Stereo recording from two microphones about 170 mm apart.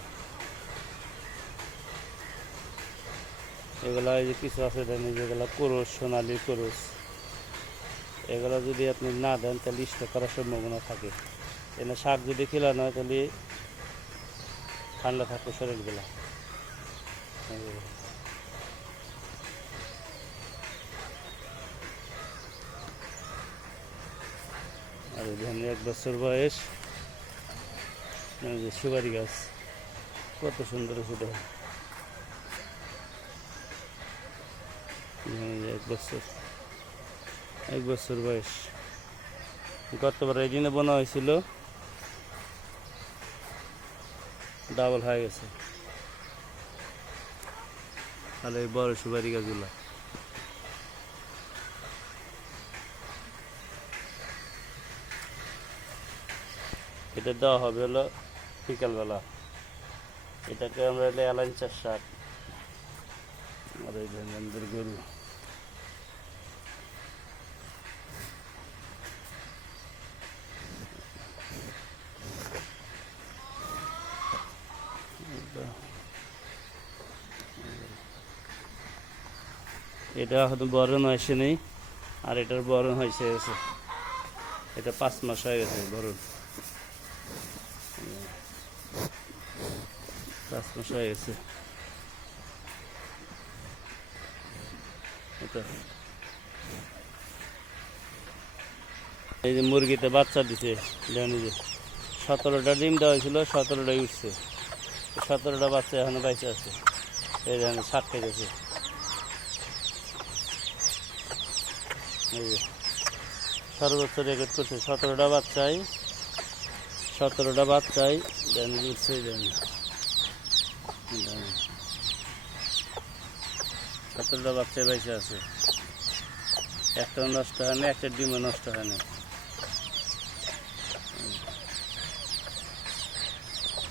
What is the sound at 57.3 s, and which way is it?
Speech, 5° right (ahead or behind).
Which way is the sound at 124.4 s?
5° right (ahead or behind).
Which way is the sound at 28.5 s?
5° right (ahead or behind).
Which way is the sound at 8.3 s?
5° right (ahead or behind).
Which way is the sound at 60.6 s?
10° right (ahead or behind).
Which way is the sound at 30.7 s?
15° right (ahead or behind).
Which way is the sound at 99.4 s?
5° right (ahead or behind).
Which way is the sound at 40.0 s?
5° right (ahead or behind).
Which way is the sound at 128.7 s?
20° right (ahead or behind).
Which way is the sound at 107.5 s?
5° right (ahead or behind).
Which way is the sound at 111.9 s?
Centre (ahead or behind).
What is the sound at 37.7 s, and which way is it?
Speech, 5° right (ahead or behind).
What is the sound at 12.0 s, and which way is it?
Speech, 5° right (ahead or behind).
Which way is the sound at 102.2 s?
5° right (ahead or behind).